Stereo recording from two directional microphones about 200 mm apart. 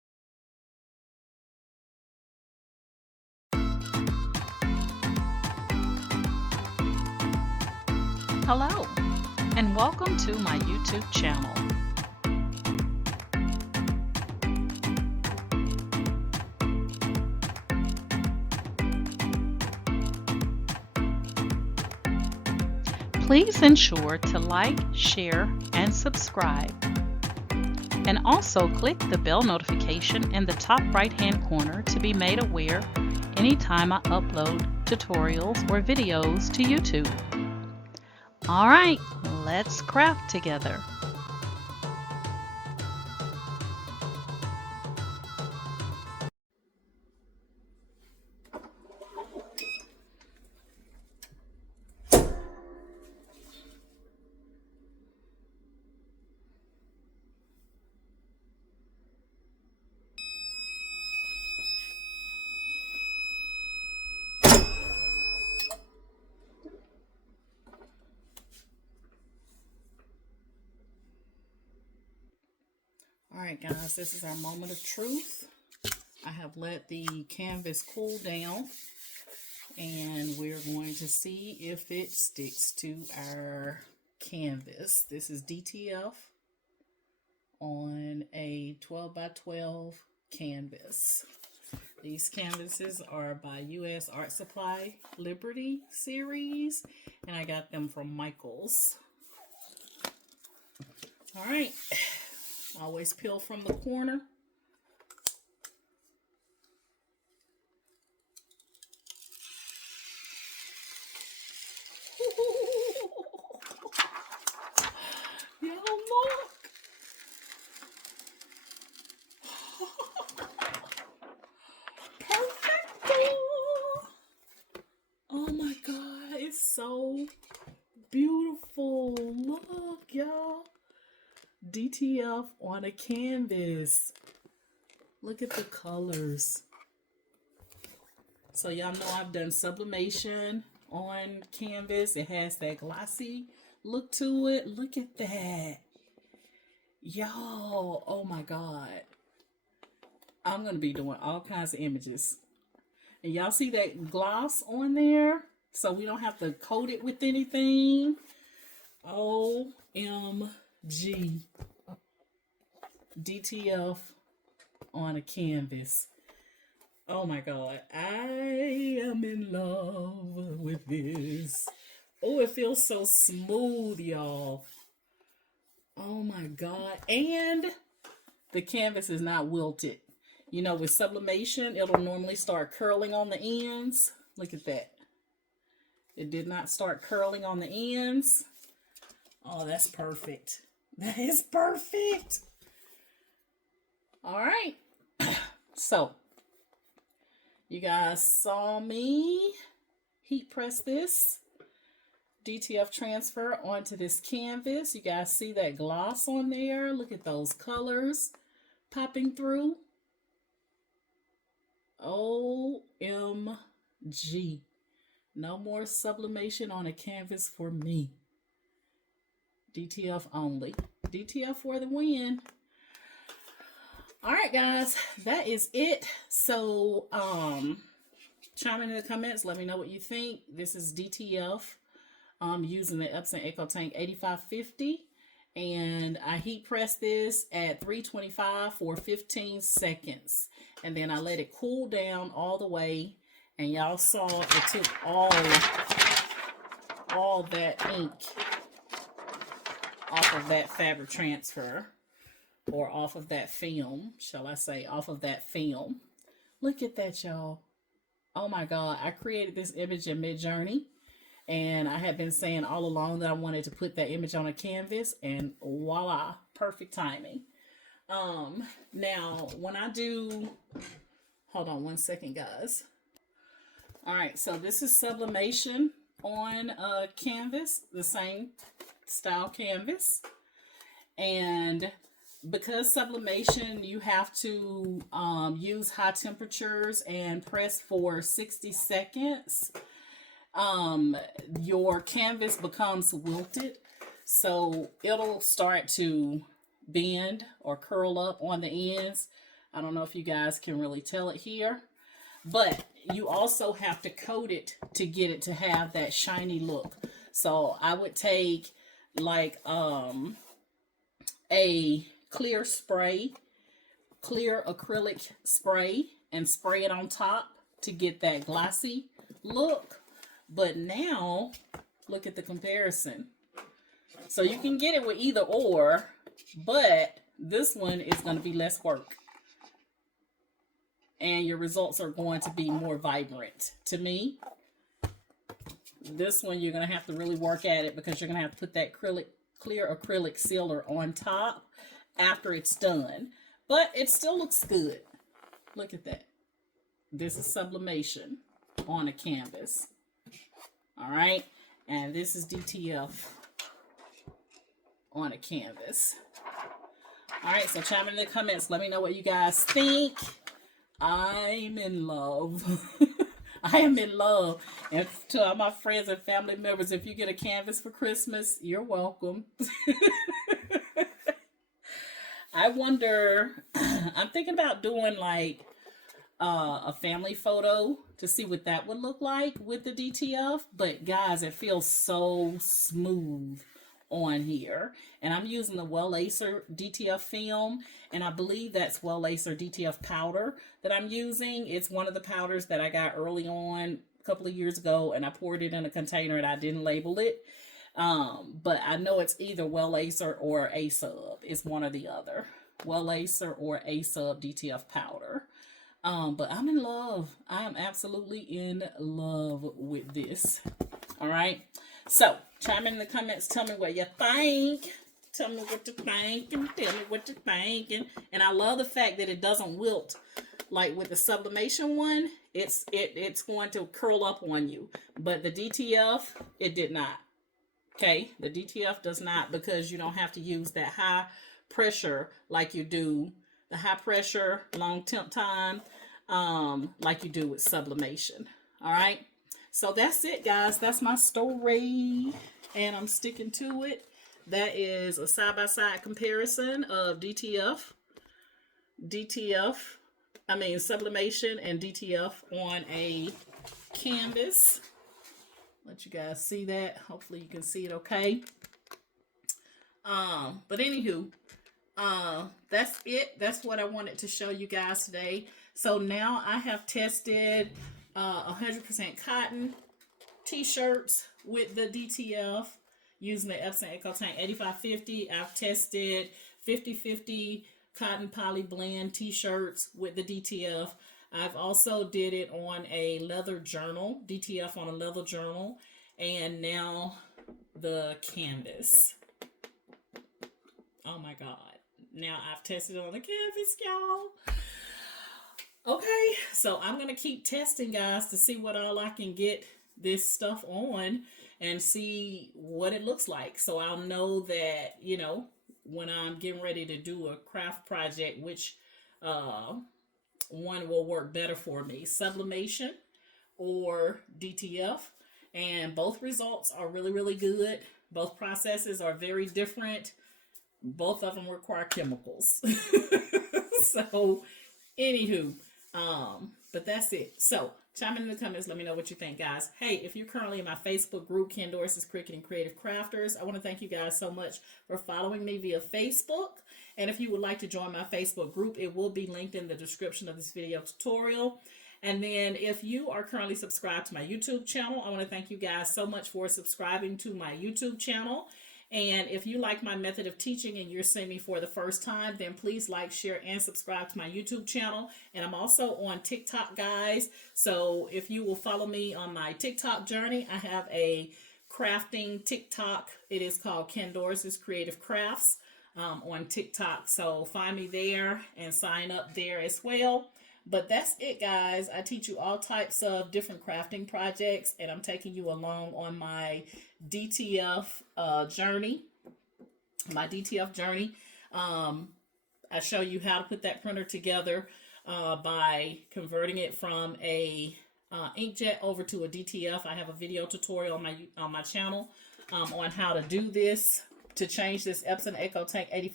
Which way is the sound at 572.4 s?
40° left (ahead or behind).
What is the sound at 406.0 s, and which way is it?
Speech, 30° left (ahead or behind).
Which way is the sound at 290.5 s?
25° left (ahead or behind).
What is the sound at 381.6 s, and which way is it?
Speech, 30° left (ahead or behind).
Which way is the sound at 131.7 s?
35° left (ahead or behind).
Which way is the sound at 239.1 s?
30° left (ahead or behind).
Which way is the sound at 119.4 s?
40° left (ahead or behind).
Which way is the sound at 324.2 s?
30° left (ahead or behind).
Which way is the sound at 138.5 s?
35° left (ahead or behind).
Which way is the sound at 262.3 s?
30° left (ahead or behind).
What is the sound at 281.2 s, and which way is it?
Speech, 30° left (ahead or behind).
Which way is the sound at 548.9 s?
45° left (ahead or behind).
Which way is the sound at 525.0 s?
45° left (ahead or behind).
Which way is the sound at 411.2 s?
30° left (ahead or behind).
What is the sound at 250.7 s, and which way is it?
Speech, 35° left (ahead or behind).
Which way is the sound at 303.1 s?
35° left (ahead or behind).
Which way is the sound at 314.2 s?
30° left (ahead or behind).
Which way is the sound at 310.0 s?
30° left (ahead or behind).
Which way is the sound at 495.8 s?
45° left (ahead or behind).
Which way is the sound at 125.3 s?
45° left (ahead or behind).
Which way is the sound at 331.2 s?
30° left (ahead or behind).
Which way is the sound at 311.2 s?
30° left (ahead or behind).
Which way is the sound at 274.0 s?
30° left (ahead or behind).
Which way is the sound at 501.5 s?
45° left (ahead or behind).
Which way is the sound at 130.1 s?
35° left (ahead or behind).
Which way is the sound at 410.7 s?
5° left (ahead or behind).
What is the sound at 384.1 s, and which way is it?
Speech, 30° left (ahead or behind).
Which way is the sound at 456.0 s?
35° left (ahead or behind).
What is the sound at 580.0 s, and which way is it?
Speech, 40° left (ahead or behind).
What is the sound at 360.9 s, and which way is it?
Speech, 30° left (ahead or behind).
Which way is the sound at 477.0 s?
45° left (ahead or behind).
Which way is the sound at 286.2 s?
30° left (ahead or behind).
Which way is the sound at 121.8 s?
Centre (ahead or behind).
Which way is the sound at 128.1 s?
40° left (ahead or behind).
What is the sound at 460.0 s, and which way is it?
Speech, 40° left (ahead or behind).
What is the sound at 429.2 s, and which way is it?
Speech, 35° left (ahead or behind).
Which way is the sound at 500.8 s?
45° left (ahead or behind).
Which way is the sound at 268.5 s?
40° left (ahead or behind).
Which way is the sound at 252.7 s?
35° left (ahead or behind).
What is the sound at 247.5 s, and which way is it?
Speech, 35° left (ahead or behind).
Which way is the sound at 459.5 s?
40° left (ahead or behind).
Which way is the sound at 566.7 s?
45° left (ahead or behind).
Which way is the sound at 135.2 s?
35° left (ahead or behind).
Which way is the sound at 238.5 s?
30° left (ahead or behind).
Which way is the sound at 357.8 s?
25° left (ahead or behind).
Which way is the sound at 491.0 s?
45° left (ahead or behind).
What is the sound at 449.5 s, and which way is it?
Speech, 35° left (ahead or behind).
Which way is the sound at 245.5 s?
Centre (ahead or behind).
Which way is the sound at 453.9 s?
45° left (ahead or behind).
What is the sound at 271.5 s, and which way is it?
Speech, 35° left (ahead or behind).